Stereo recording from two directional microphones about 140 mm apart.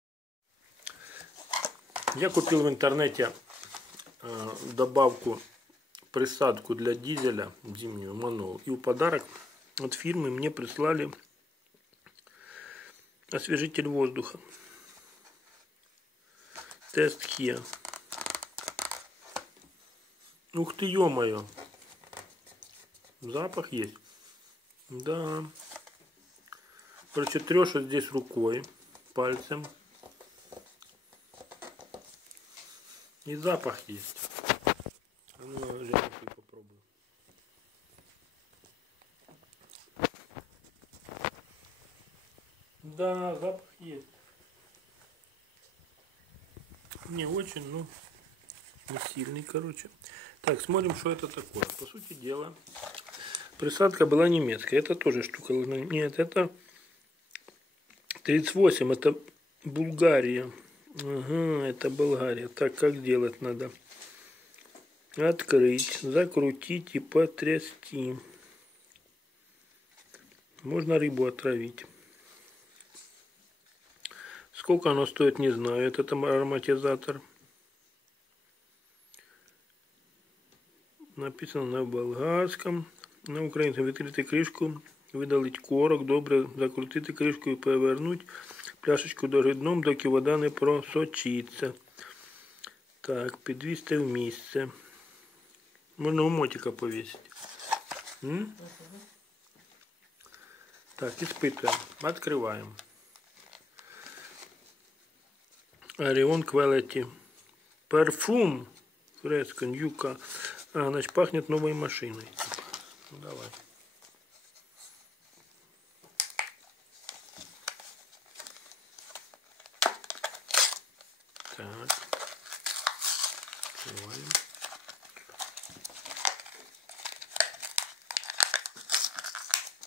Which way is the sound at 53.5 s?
30° right (ahead or behind).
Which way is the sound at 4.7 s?
30° right (ahead or behind).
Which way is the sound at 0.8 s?
10° right (ahead or behind).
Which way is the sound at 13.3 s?
10° right (ahead or behind).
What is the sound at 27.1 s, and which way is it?
Speech, 25° right (ahead or behind).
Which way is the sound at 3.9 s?
30° right (ahead or behind).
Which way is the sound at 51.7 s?
25° right (ahead or behind).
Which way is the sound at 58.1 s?
5° right (ahead or behind).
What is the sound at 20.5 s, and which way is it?
Speech, 35° right (ahead or behind).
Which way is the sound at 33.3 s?
20° right (ahead or behind).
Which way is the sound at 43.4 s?
10° right (ahead or behind).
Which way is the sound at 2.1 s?
20° right (ahead or behind).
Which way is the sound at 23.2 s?
30° right (ahead or behind).